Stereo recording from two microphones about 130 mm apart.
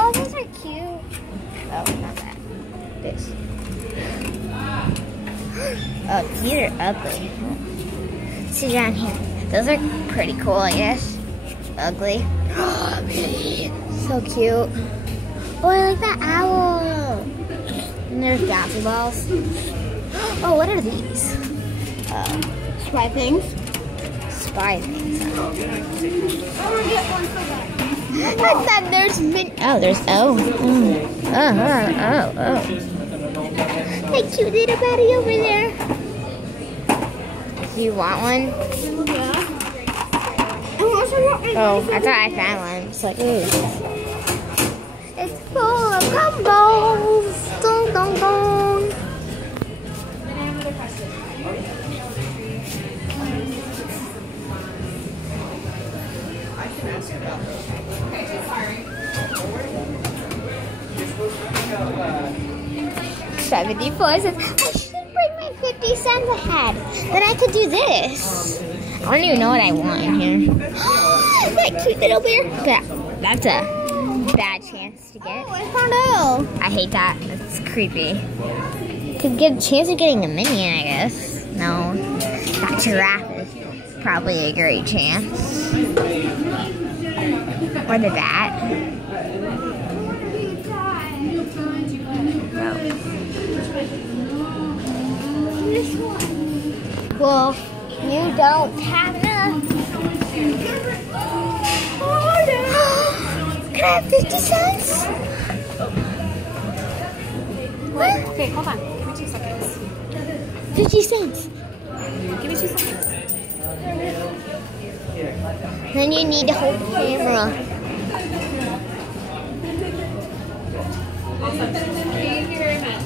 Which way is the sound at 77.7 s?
15° right (ahead or behind).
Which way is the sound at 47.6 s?
25° left (ahead or behind).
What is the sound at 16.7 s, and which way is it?
Babbling, 25° right (ahead or behind).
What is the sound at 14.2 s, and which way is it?
A child's voice, 20° right (ahead or behind).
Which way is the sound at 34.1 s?
Centre (ahead or behind).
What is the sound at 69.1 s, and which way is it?
A child's voice, 40° right (ahead or behind).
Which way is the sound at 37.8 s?
25° right (ahead or behind).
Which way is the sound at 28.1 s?
20° right (ahead or behind).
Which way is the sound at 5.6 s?
20° right (ahead or behind).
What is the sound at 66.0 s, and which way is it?
A child's voice, 45° right (ahead or behind).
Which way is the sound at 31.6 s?
15° right (ahead or behind).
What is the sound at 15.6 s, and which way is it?
A child's voice, 25° right (ahead or behind).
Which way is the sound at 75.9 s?
55° right (ahead or behind).